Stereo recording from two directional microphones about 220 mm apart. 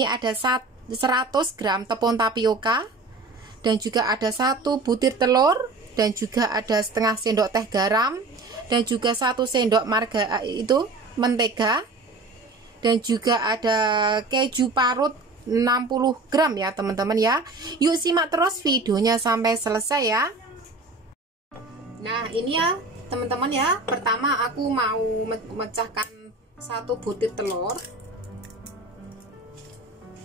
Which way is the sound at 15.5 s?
15° right (ahead or behind).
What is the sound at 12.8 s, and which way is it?
Speech, 20° right (ahead or behind).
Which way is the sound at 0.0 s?
20° right (ahead or behind).